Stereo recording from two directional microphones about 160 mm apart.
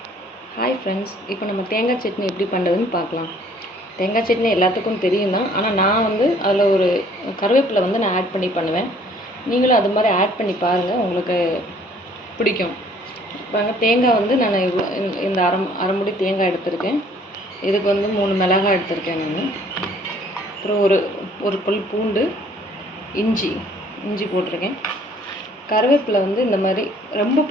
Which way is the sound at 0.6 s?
65° left (ahead or behind).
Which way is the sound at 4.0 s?
65° left (ahead or behind).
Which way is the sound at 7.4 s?
55° left (ahead or behind).